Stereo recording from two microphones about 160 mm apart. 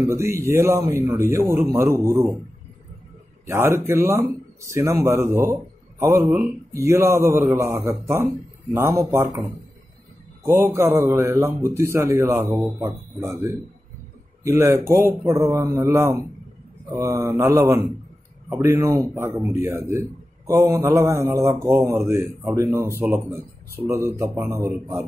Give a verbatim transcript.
என்பது இயலாமையினுடைய ஒரு மறு உருவம். யாருக்கெல்லாம் சினம் வருதோ அவர்கள் இயலாதவர்களாகத்தான் நாம பார்க்கணும். கோபக்காரர்களை எல்லாம் புத்திசாலிகளாகவோ பார்க்கக்கூடாது. இல்லை கோபப்படுறவன் எல்லாம் நல்லவன் அப்படின்னும் பார்க்க முடியாது. கோபம் நல்லவன் அதனால தான் கோபம் வருது அப்படின்னு சொல்லக்கூடாது. சொல்றது தப்பான ஒரு பார்வை.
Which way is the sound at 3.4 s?
15° right (ahead or behind).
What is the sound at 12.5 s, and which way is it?
Speech, 15° right (ahead or behind).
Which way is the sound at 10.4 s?
15° right (ahead or behind).